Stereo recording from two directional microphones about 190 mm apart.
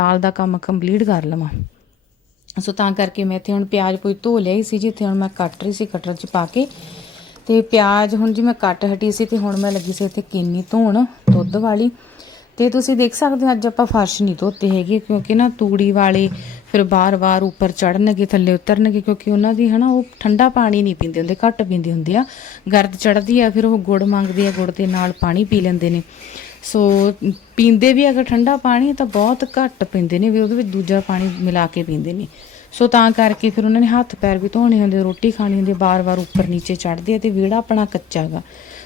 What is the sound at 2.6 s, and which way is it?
A woman's voice, 35° left (ahead or behind).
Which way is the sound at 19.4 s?
40° left (ahead or behind).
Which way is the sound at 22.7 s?
50° left (ahead or behind).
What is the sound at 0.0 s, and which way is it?
Speech, 50° left (ahead or behind).